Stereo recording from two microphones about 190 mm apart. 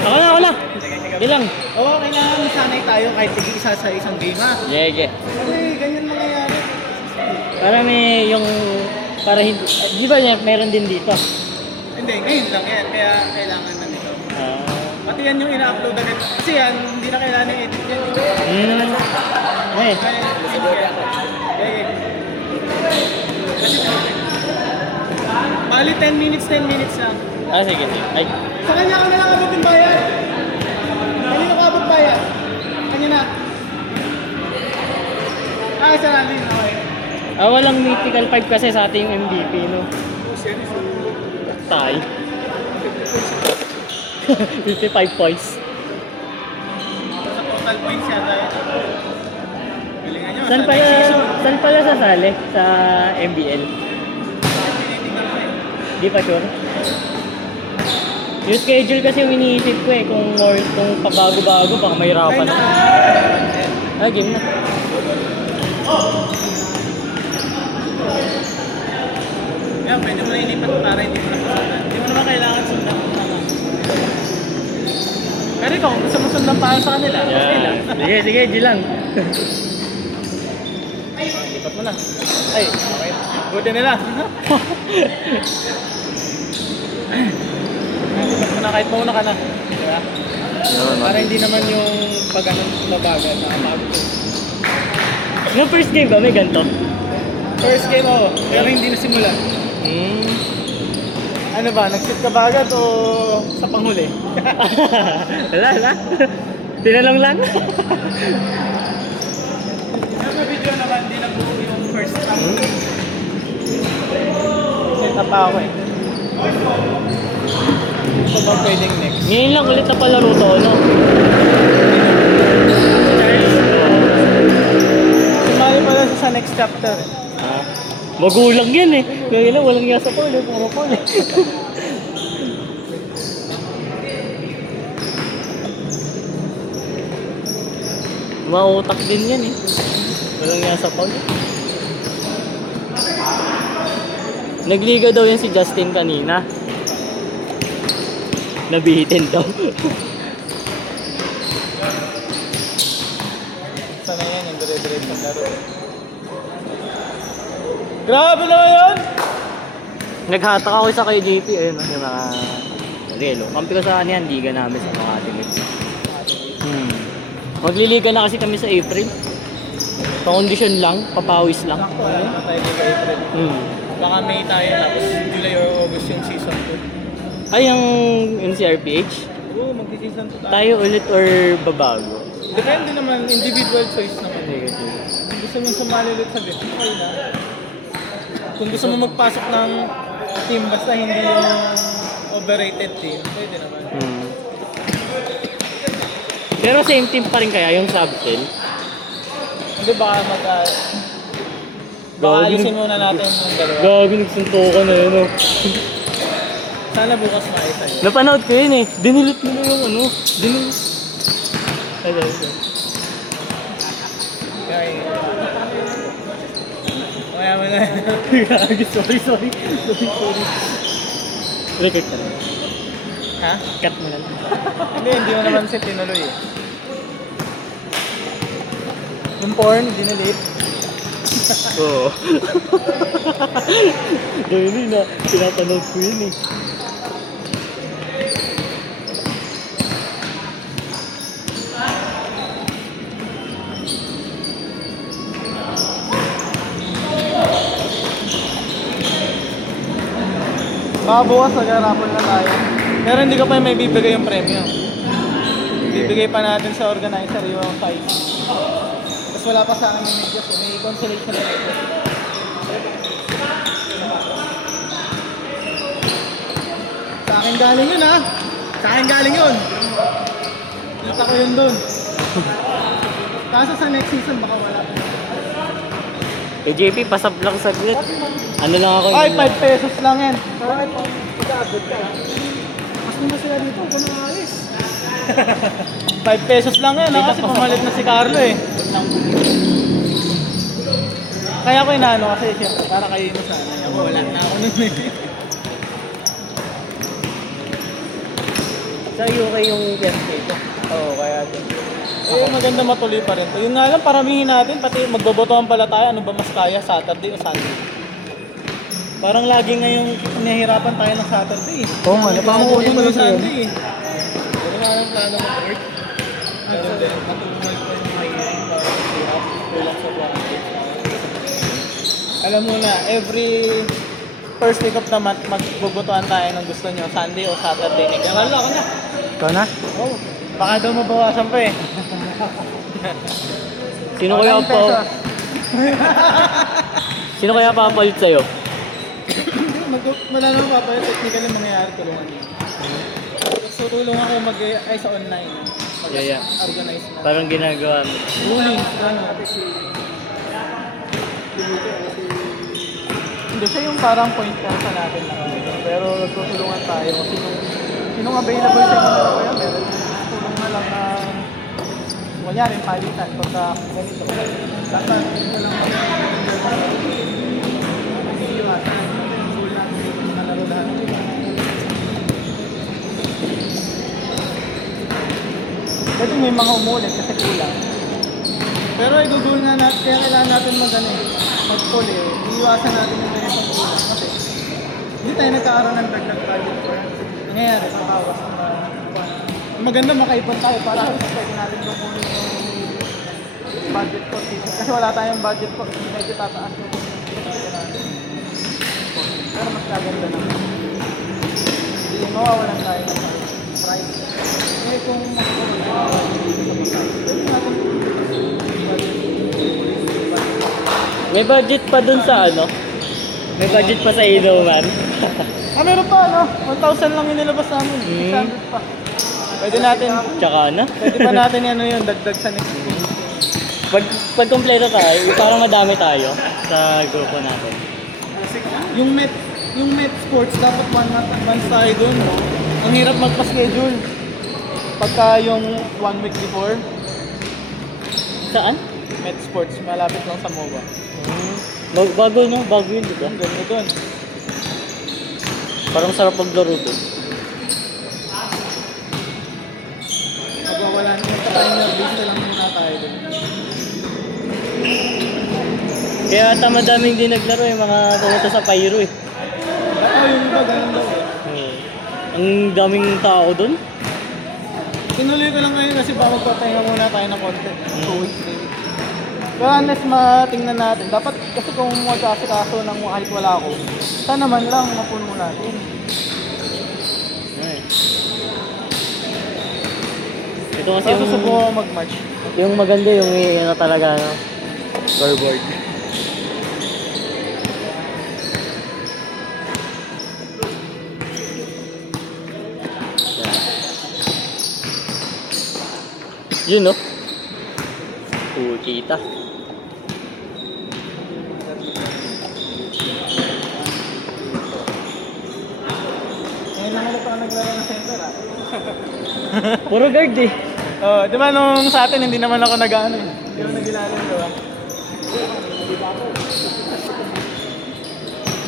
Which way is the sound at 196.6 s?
40° right (ahead or behind).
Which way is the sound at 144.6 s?
25° left (ahead or behind).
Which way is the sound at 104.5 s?
35° right (ahead or behind).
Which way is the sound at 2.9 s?
60° left (ahead or behind).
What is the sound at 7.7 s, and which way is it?
Speech, 40° left (ahead or behind).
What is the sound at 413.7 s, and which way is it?
Speech, 45° left (ahead or behind).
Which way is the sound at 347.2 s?
45° left (ahead or behind).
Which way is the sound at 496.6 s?
25° left (ahead or behind).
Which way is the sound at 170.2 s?
35° left (ahead or behind).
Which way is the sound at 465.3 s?
75° left (ahead or behind).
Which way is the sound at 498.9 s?
25° left (ahead or behind).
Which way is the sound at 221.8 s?
30° left (ahead or behind).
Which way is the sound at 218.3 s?
50° left (ahead or behind).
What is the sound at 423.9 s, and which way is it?
Speech, 10° left (ahead or behind).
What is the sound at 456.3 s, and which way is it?
Speech, 40° left (ahead or behind).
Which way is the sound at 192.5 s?
65° left (ahead or behind).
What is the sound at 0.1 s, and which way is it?
Basketball bounce, 35° left (ahead or behind).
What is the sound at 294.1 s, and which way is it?
Speech, 70° left (ahead or behind).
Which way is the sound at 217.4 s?
65° left (ahead or behind).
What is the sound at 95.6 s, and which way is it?
Speech, 40° left (ahead or behind).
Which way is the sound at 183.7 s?
65° left (ahead or behind).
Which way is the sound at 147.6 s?
50° left (ahead or behind).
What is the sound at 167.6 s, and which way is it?
Speech, 25° left (ahead or behind).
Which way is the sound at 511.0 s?
5° left (ahead or behind).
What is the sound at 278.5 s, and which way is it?
Speech, 35° right (ahead or behind).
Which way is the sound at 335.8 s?
60° left (ahead or behind).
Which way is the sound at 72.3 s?
50° left (ahead or behind).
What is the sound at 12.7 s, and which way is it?
Speech, 70° left (ahead or behind).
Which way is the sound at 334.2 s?
35° right (ahead or behind).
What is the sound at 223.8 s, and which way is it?
Speech, 50° left (ahead or behind).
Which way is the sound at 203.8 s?
35° right (ahead or behind).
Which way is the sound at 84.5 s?
35° right (ahead or behind).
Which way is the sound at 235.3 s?
45° left (ahead or behind).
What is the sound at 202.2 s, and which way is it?
Speech, 30° left (ahead or behind).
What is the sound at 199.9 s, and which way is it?
Speech, 30° left (ahead or behind).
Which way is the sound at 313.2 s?
70° left (ahead or behind).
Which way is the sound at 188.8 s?
70° left (ahead or behind).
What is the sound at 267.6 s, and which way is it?
Speech, 75° left (ahead or behind).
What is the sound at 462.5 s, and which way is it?
Music, 40° left (ahead or behind).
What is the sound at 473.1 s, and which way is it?
Speech, 5° left (ahead or behind).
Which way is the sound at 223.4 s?
70° left (ahead or behind).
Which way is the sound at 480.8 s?
40° right (ahead or behind).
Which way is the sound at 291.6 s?
5° left (ahead or behind).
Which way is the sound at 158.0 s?
25° left (ahead or behind).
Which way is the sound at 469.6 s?
5° left (ahead or behind).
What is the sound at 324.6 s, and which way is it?
Speech, 15° left (ahead or behind).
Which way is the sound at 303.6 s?
30° left (ahead or behind).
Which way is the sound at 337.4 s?
25° left (ahead or behind).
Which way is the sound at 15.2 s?
70° left (ahead or behind).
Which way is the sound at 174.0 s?
70° left (ahead or behind).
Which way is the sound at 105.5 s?
60° right (ahead or behind).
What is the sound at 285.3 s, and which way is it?
Speech, 55° left (ahead or behind).